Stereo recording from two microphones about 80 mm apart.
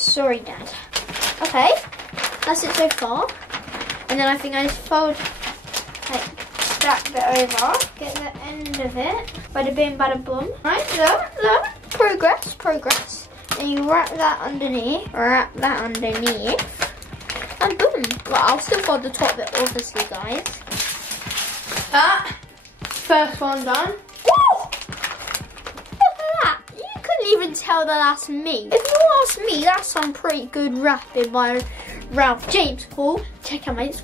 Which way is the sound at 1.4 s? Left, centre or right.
Left.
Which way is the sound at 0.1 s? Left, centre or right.
Left.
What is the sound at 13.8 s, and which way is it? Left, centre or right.
Speech, centre.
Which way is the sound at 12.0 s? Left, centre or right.
Left.